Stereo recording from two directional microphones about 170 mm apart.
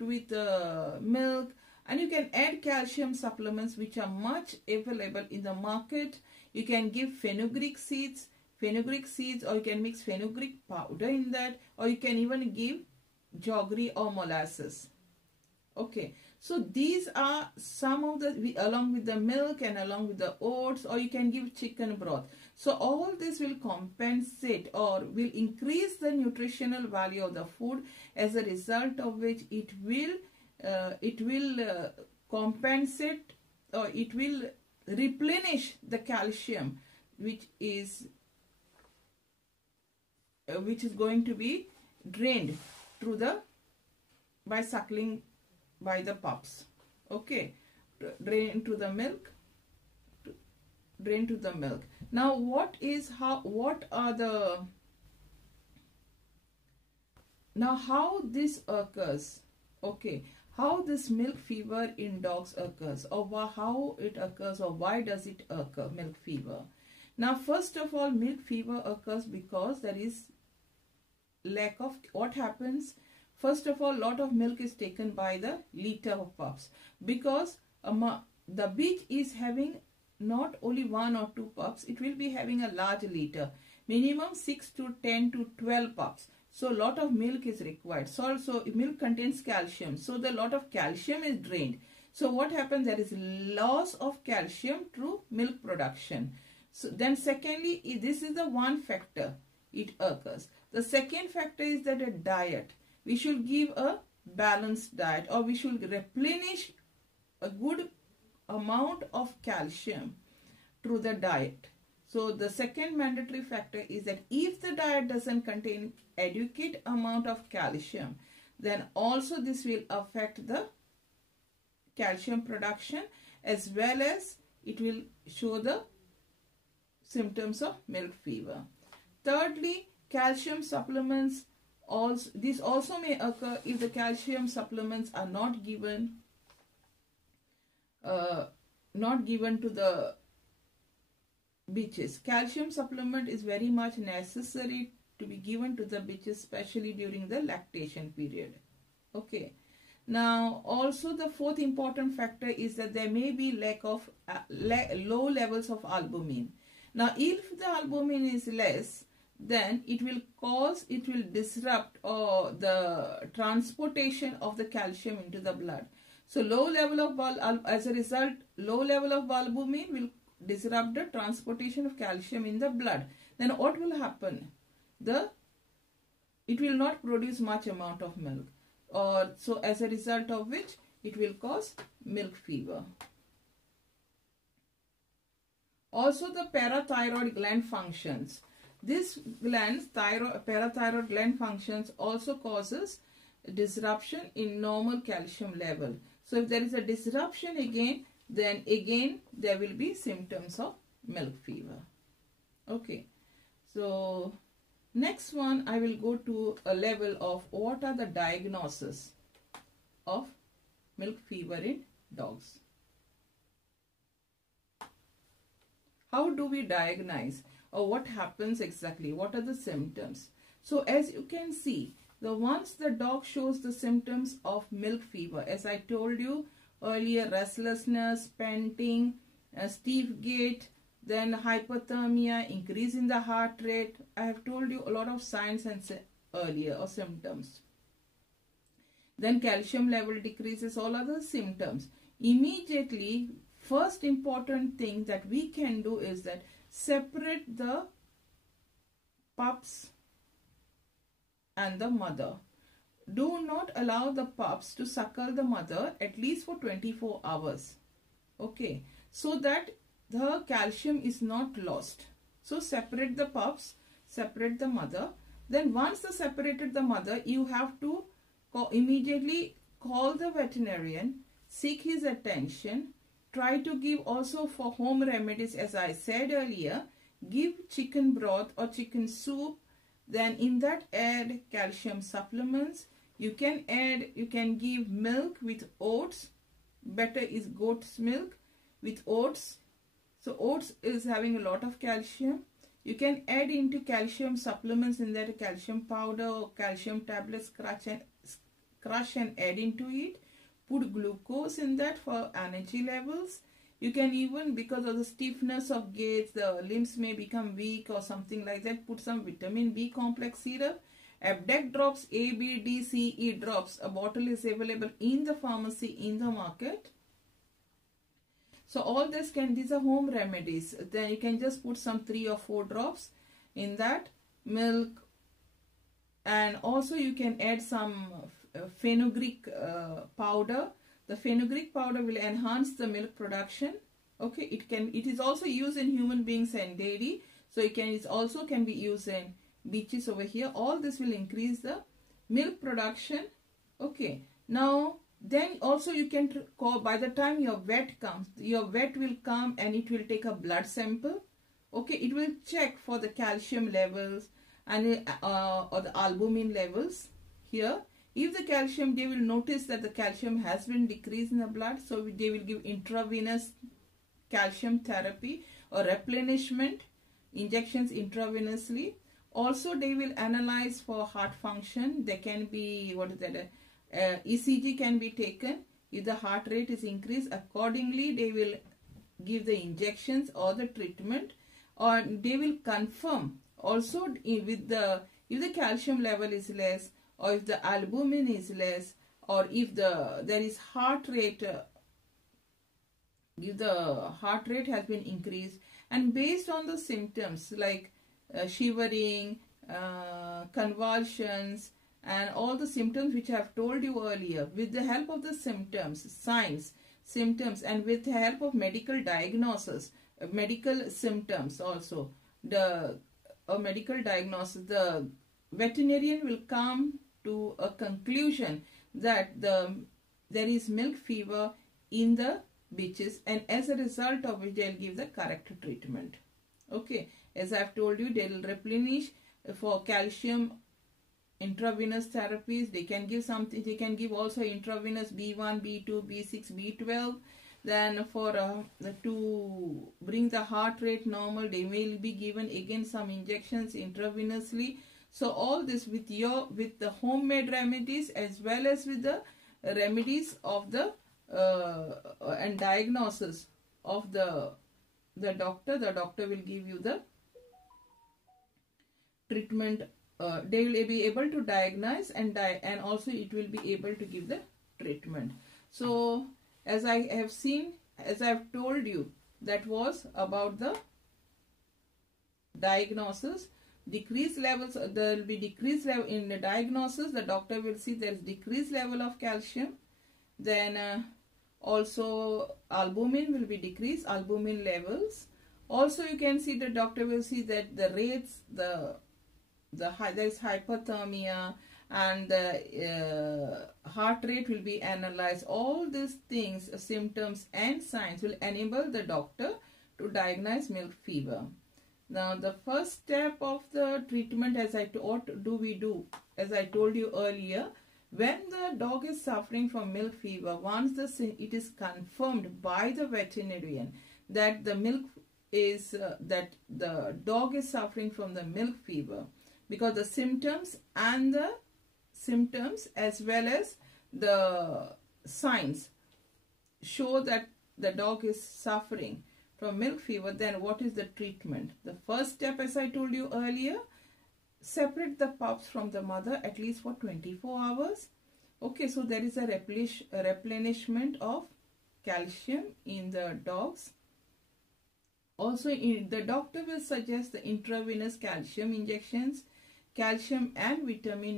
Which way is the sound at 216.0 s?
20° left (ahead or behind).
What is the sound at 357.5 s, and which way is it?
Speech, 20° left (ahead or behind).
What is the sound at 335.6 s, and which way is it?
Speech, 20° left (ahead or behind).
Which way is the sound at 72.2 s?
20° left (ahead or behind).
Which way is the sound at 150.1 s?
20° left (ahead or behind).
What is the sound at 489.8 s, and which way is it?
Speech, 20° left (ahead or behind).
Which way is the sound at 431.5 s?
20° left (ahead or behind).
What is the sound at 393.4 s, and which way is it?
Speech, 20° left (ahead or behind).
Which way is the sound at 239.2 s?
20° left (ahead or behind).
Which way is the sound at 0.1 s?
20° left (ahead or behind).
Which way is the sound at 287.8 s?
20° left (ahead or behind).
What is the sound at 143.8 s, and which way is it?
Speech, 20° left (ahead or behind).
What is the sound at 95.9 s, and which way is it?
Speech, 20° left (ahead or behind).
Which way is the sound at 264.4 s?
20° left (ahead or behind).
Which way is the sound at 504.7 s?
20° left (ahead or behind).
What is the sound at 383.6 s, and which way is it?
Speech, 20° left (ahead or behind).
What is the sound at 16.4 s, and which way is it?
Speech, 20° left (ahead or behind).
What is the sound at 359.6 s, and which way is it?
Speech, 20° left (ahead or behind).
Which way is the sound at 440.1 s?
20° left (ahead or behind).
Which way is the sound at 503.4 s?
20° left (ahead or behind).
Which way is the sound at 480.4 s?
20° left (ahead or behind).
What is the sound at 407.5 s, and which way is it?
Speech, 20° left (ahead or behind).